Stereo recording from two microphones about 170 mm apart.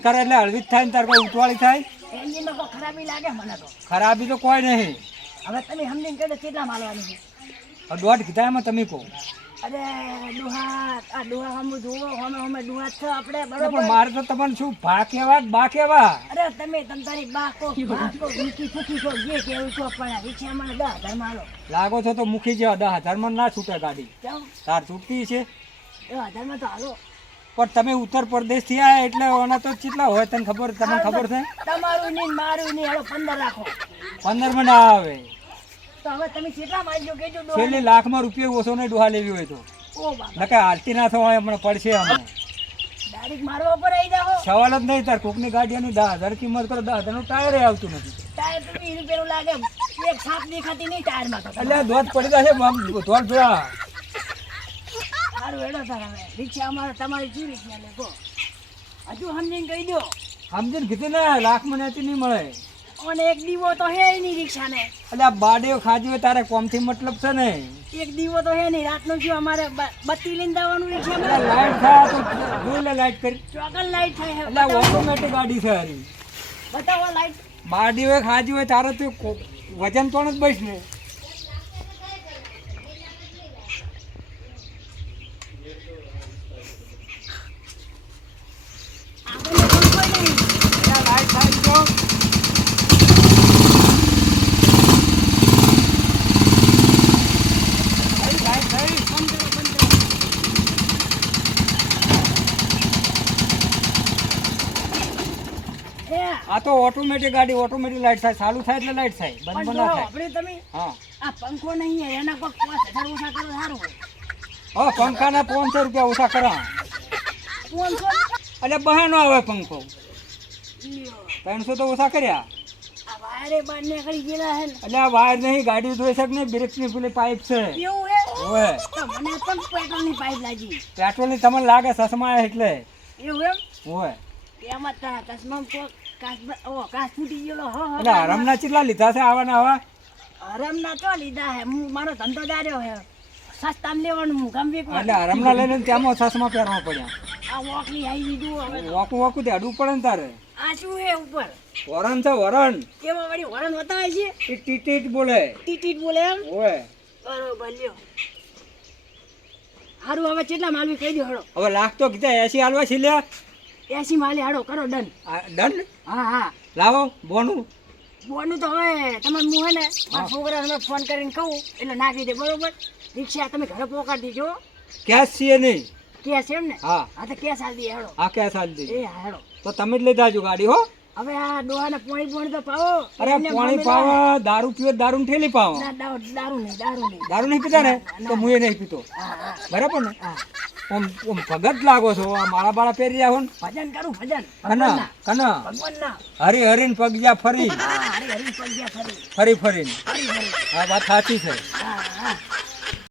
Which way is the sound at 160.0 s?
10° right (ahead or behind).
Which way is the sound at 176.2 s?
15° right (ahead or behind).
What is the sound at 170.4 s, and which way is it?
Speech, 5° right (ahead or behind).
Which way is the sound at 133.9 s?
30° right (ahead or behind).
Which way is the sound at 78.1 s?
10° right (ahead or behind).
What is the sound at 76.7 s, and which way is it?
Speech, 35° left (ahead or behind).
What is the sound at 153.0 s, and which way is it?
Speech, 10° right (ahead or behind).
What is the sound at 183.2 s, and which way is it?
A man's voice, 15° right (ahead or behind).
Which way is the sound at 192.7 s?
20° right (ahead or behind).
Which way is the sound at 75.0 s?
30° right (ahead or behind).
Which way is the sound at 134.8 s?
5° right (ahead or behind).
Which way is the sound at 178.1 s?
40° right (ahead or behind).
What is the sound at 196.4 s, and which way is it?
Speech, 35° right (ahead or behind).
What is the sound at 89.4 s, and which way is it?
Vehicle, 10° right (ahead or behind).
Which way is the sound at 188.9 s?
Centre (ahead or behind).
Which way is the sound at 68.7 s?
5° right (ahead or behind).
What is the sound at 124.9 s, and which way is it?
A man's voice, 45° right (ahead or behind).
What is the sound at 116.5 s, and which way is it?
Fowl, centre (ahead or behind).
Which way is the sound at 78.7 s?
35° right (ahead or behind).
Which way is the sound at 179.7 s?
30° right (ahead or behind).